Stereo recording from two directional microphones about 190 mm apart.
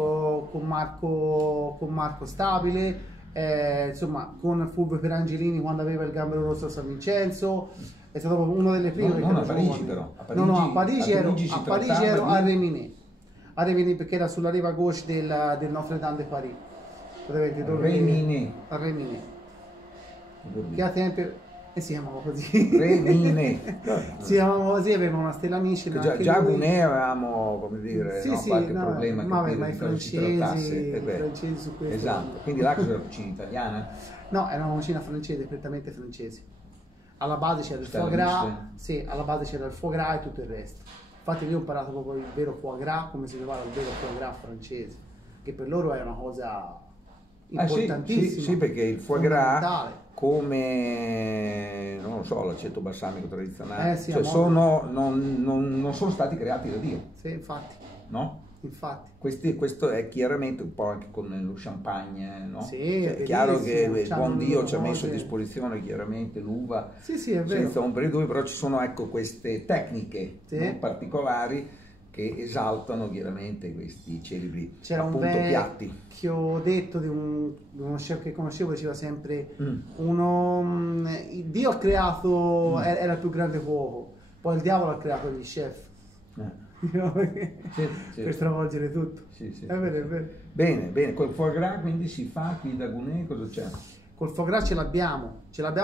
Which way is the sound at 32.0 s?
10° left (ahead or behind).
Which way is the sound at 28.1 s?
15° right (ahead or behind).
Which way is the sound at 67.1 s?
15° right (ahead or behind).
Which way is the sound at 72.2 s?
10° left (ahead or behind).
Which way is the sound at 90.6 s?
10° left (ahead or behind).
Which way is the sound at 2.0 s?
15° right (ahead or behind).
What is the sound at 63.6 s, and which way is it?
Speech, 10° left (ahead or behind).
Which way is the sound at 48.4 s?
10° left (ahead or behind).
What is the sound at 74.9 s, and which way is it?
Speech, 15° right (ahead or behind).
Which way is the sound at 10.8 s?
15° right (ahead or behind).